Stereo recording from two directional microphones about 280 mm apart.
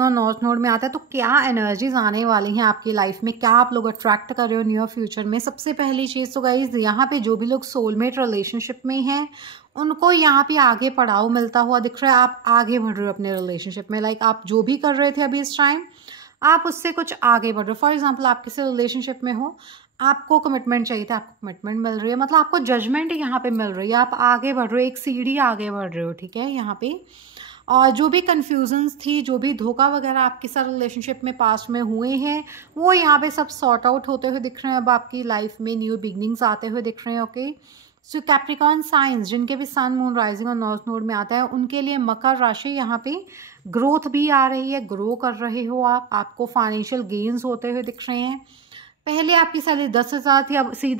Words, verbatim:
North node में आता है, तो क्या एनर्जीज आने वाली हैं आपकी लाइफ में, क्या आप लोग अट्रैक्ट कर रहे हो नियर फ्यूचर में। सबसे पहली चीज़ तो गाइज यहाँ पे जो भी लोग सोलमेट रिलेशनशिप में हैं उनको यहाँ पे आगे पड़ाव मिलता हुआ दिख रहा है। आप आगे बढ़ रहे हो अपने रिलेशनशिप में, लाइक आप जो भी कर रहे थे अभी इस टाइम आप उससे कुछ आगे बढ़ रहे हो। फॉर एग्जाम्पल आप किसी रिलेशनशिप में हो, आपको कमिटमेंट चाहिए था, आपको कमिटमेंट मिल रही है, मतलब आपको जजमेंट यहाँ पे मिल रही है, आप आगे बढ़ रहे हो, एक सीढ़ी आगे बढ़ रहे हो, ठीक है यहाँ पे। और जो भी कन्फ्यूजन्स थी, जो भी धोखा वगैरह आपके साथ रिलेशनशिप में पास्ट में हुए हैं, वो यहाँ पे सब सॉर्ट आउट होते हुए दिख रहे हैं। अब आपकी लाइफ में न्यू बिगनिंग्स आते हुए दिख रहे हैं। ओके, सो कैप्रिकॉर्न साइंस जिनके भी सन मून राइजिंग और नॉर्थ नोड में आता है उनके लिए मकर राशि यहाँ पे ग्रोथ भी आ रही है, ग्रो कर रहे हो आप, आपको फाइनेंशियल गेन्स होते हुए दिख रहे हैं। पहले आपकी सैलरी दस हज़ार थी, अब सीधी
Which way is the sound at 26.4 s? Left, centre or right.
Centre.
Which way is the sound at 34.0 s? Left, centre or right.
Centre.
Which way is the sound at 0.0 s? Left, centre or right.
Centre.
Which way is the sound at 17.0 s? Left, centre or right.
Centre.